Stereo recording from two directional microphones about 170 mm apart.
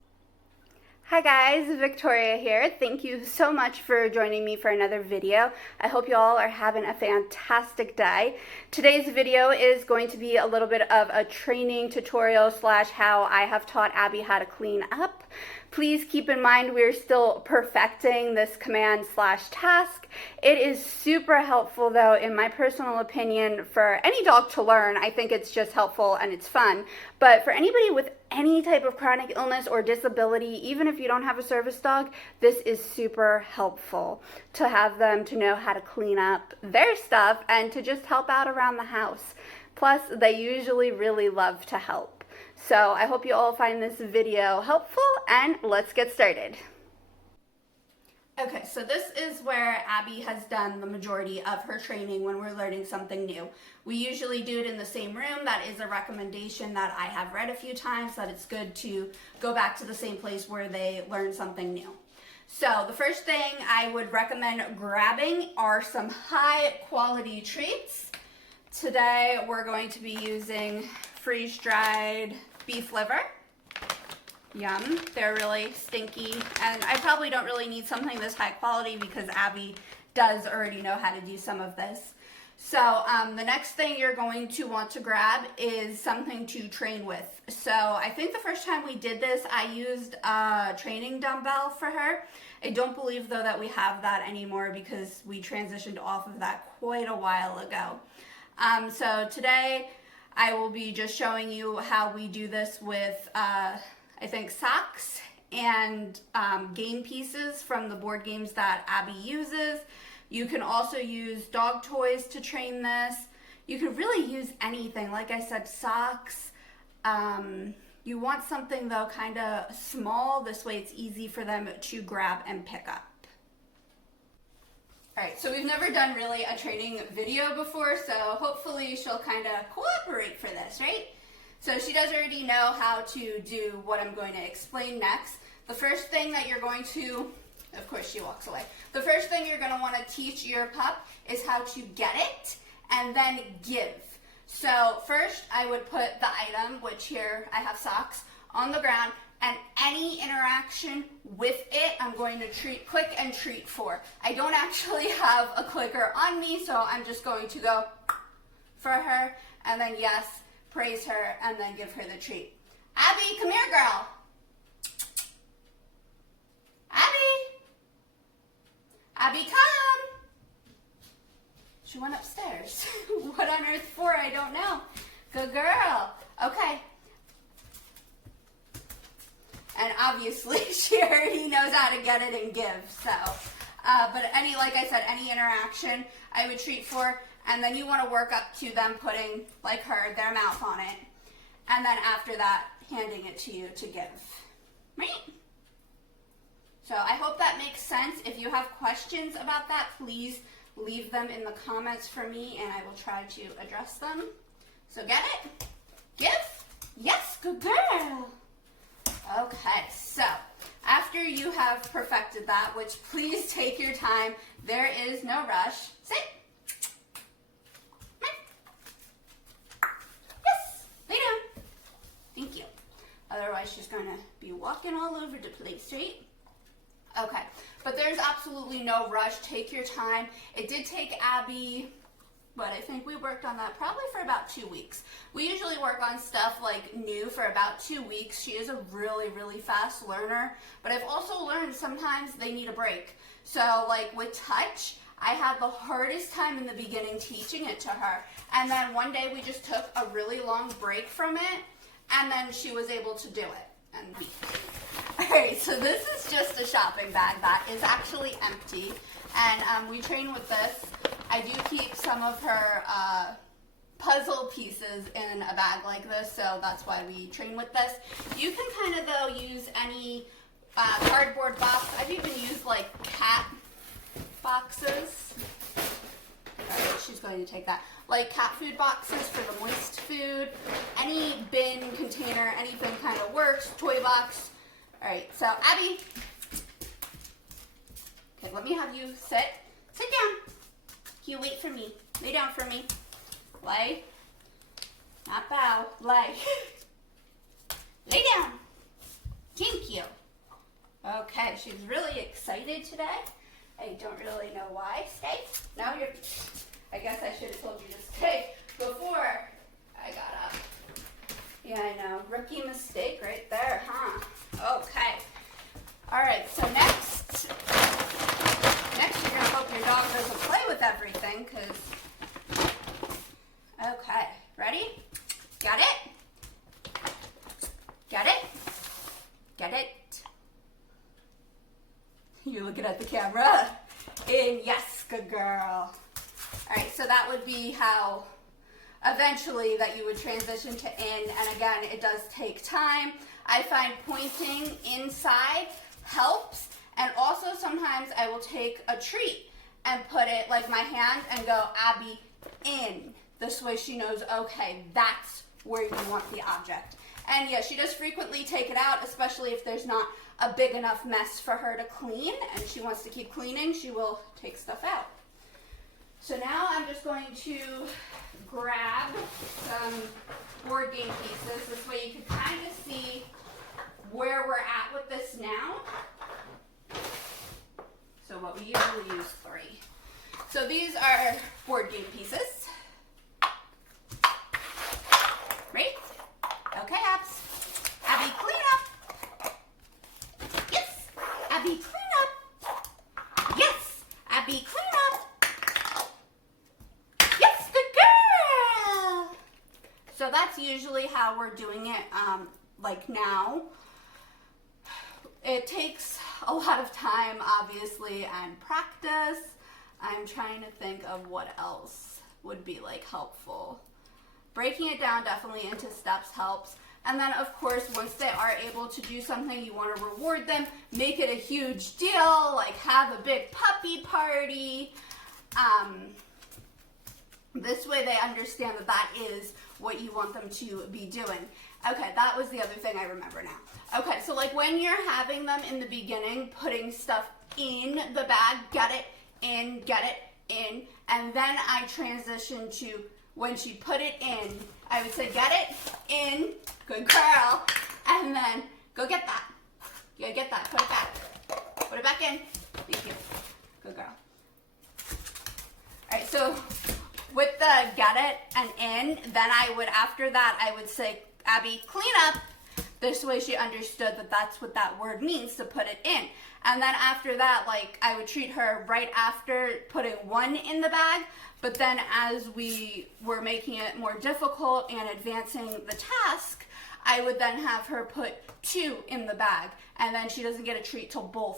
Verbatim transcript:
Hi guys, Victoria here. Thank you so much for joining me for another video. I hope you all are having a fantastic day. Today's video is going to be a little bit of a training tutorial slash how I have taught Abby how to clean up. Please keep in mind we're still perfecting this command slash task. It is super helpful though, in my personal opinion, for any dog to learn. I think it's just helpful and it's fun. But for anybody with any type of chronic illness or disability, even if you don't have a service dog, this is super helpful to have them to know how to clean up their stuff and to just help out around the house. Plus, they usually really love to help. So I hope you all find this video helpful, and let's get started. Okay, so this is where Abby has done the majority of her training when we're learning something new. We usually do it in the same room. That is a recommendation that I have read a few times, that it's good to go back to the same place where they learn something new. So the first thing I would recommend grabbing are some high quality treats. Today we're going to be using freeze-dried beef liver. Yum. They're really stinky, and I probably don't really need something this high quality because Abby does already know how to do some of this. So um, the next thing you're going to want to grab is something to train with. So I think the first time we did this, I used a training dumbbell for her. I don't believe though that we have that anymore because we transitioned off of that quite a while ago. Um, so today I will be just showing you how we do this with uh, I think socks and um, game pieces from the board games that Abby uses. You can also use dog toys to train this. You could really use anything. Like I said, socks. Um, you want something though kind of small. This way it's easy for them to grab and pick up. All right, so we've never done really a training video before, so hopefully she'll kind of cooperate for this, right? So she does already know how to do what I'm going to explain next. The first thing that you're going to, of course she walks away. The first thing you're going to want to teach your pup is how to get it and then give. So first I would put the item, which here I have socks, on the ground, and any interaction with it I'm going to treat, click and treat for. I don't actually have a clicker on me, so I'm just going to go for her, and then yes, praise her, and then give her the treat. Abby, come here, girl. Abby. Abby, come. She went upstairs. What on earth for? I don't know. Good girl. Okay. And obviously she already knows how to get it and give. So, uh, but any, like I said, any interaction I would treat for. And then you want to work up to them putting, like her, their mouth on it. And then after that, handing it to you to give. Right? So I hope that makes sense. If you have questions about that, please leave them in the comments for me and I will try to address them. So get it? Give? Yes, good girl. Okay, so after you have perfected that, which please take your time, there is no rush. Sit. Thank you. Otherwise, she's going to be walking all over the place, right? Okay, but there's absolutely no rush. Take your time. It did take Abby, but I think we worked on that probably for about two weeks. We usually work on stuff like new for about two weeks. She is a really, really fast learner, but I've also learned sometimes they need a break. So like with touch, I had the hardest time in the beginning teaching it to her. And then one day we just took a really long break from it, and then she was able to do it. Alright, so this is just a shopping bag that is actually empty, and um, we train with this. I do keep some of her uh, puzzle pieces in a bag like this, so that's why we train with this. You can kind of, though, use any uh, cardboard box. I've even used like cat boxes. Alright, she's going to take that. Like cat food boxes for the moist food. Any bin, container, anything kind of works. Toy box. Alright, so Abby. Okay, let me have you sit. Sit down. Can you wait for me? Lay down for me. Lay. Not bow. Lay. Lay down. Thank you. Okay, she's really excited today. I don't really know why. Stay. Now you're... I guess I should have told you to stay before I got up. Yeah, I know. Rookie mistake right there, huh? Okay. All right, so next, next you're going to hope your dog doesn't play with everything, because... Okay, ready? Got it? Got it? Got it? You're looking at the camera. And yes, good girl. All right, so that would be how eventually that you would transition to in, and again, it does take time. I find pointing inside helps, and also sometimes I will take a treat and put it like my hand and go, Abby, in. This way she knows, okay, that's where you want the object. And yeah, she does frequently take it out, especially if there's not a big enough mess for her to clean, and she wants to keep cleaning, she will take stuff out. So now I'm just going to grab some board game pieces. This way you can kind of see where we're at with this now. So what we usually use three. So these are board game pieces. Right? Okay, Abs. Abby, clean up. Yes. Abby, clean up. Yes. Abby, clean up. So that's usually how we're doing it, um, like now. It takes a lot of time, obviously, and practice. I'm trying to think of what else would be, like, helpful. Breaking it down definitely into steps helps. And then, of course, once they are able to do something, you want to reward them. Make it a huge deal, like have a big puppy party. Um, this way they understand that that is what you want them to be doing. Okay, that was the other thing I remember now. Okay, so like when you're having them in the beginning, putting stuff in the bag, get it in, get it in, and then I transition to when she put it in, I would say get it in, good girl, and then go get that. You gotta get that, put it back. Put it back in. Thank you. Good girl. All right, so with the get it and in, then I would, after that, I would say, Abby, clean up. This way she understood that that's what that word means, to put it in. And then after that, like, I would treat her right after putting one in the bag. But then as we were making it more difficult and advancing the task, I would then have her put two in the bag. And then she doesn't get a treat till both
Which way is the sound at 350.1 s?
20° left (ahead or behind).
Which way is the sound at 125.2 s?
20° left (ahead or behind).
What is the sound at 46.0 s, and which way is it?
A woman's voice, 5° left (ahead or behind).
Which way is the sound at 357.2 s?
20° left (ahead or behind).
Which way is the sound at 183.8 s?
20° left (ahead or behind).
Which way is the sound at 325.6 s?
20° left (ahead or behind).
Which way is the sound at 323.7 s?
20° left (ahead or behind).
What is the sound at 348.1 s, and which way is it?
A woman's voice, 20° left (ahead or behind).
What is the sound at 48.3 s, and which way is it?
A woman's voice, centre (ahead or behind).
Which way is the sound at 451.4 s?
20° left (ahead or behind).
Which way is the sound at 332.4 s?
20° left (ahead or behind).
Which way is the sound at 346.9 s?
20° left (ahead or behind).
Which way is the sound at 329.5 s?
20° left (ahead or behind).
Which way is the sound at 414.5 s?
20° left (ahead or behind).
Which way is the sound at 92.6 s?
5° left (ahead or behind).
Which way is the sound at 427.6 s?
20° left (ahead or behind).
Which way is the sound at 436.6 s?
20° left (ahead or behind).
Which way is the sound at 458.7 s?
10° left (ahead or behind).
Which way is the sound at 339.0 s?
20° left (ahead or behind).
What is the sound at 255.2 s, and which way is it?
A woman's voice, 20° left (ahead or behind).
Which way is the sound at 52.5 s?
Centre (ahead or behind).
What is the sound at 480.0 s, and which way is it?
A woman's voice, 10° left (ahead or behind).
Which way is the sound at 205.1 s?
20° left (ahead or behind).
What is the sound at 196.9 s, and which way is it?
A woman's voice, 25° left (ahead or behind).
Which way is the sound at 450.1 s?
30° left (ahead or behind).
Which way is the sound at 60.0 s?
5° left (ahead or behind).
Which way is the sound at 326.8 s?
15° left (ahead or behind).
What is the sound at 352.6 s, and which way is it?
A woman's voice, 20° left (ahead or behind).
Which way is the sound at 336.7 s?
20° left (ahead or behind).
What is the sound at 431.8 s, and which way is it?
A woman's voice, 20° left (ahead or behind).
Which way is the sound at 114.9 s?
5° left (ahead or behind).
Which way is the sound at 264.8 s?
25° left (ahead or behind).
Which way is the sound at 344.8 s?
20° left (ahead or behind).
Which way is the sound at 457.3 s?
15° left (ahead or behind).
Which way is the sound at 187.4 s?
20° left (ahead or behind).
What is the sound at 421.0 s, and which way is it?
A woman's voice, 20° left (ahead or behind).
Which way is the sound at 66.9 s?
35° left (ahead or behind).